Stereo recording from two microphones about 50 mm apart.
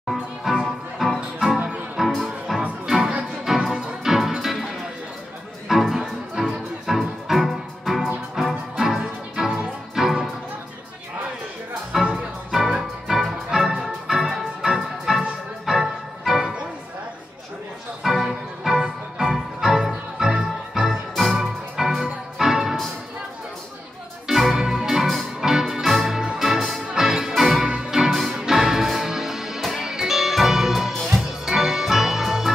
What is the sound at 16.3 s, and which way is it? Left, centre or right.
Music, centre.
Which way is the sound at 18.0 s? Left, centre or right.
Centre.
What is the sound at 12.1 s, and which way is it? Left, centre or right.
Music, centre.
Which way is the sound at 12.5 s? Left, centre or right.
Centre.